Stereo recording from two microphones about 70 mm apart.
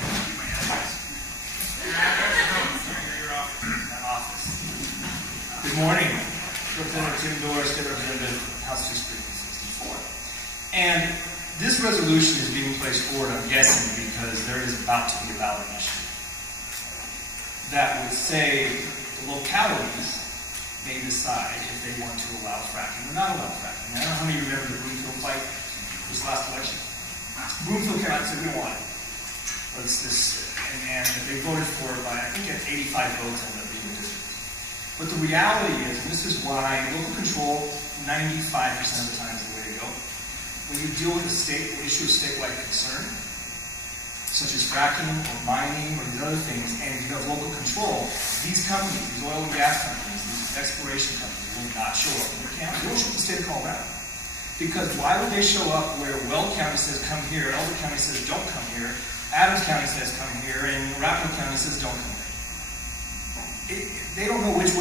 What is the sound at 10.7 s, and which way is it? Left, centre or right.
A man's voice, right.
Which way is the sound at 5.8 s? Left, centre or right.
Right.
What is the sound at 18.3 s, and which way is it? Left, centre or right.
A man's voice, right.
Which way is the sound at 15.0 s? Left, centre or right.
Centre.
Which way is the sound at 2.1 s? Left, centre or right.
Centre.